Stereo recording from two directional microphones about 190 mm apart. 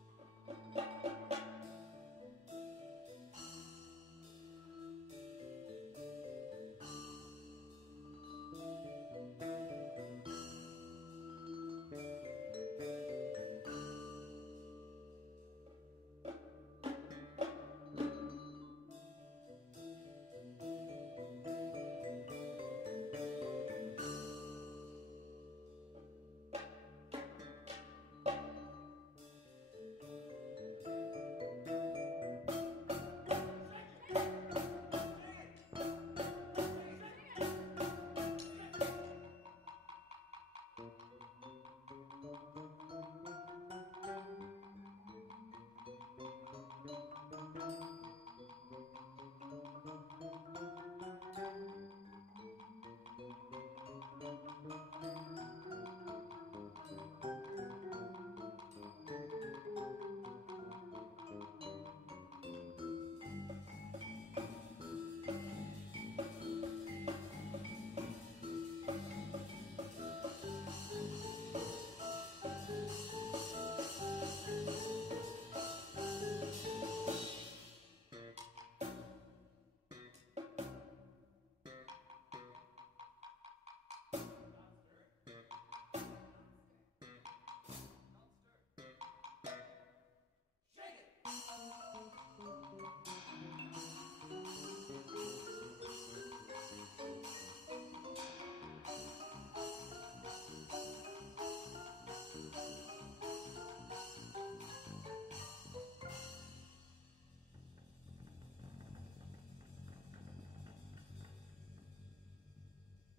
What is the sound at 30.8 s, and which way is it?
Music, 30° right (ahead or behind).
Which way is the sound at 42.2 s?
30° right (ahead or behind).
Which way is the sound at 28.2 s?
35° right (ahead or behind).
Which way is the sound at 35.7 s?
30° right (ahead or behind).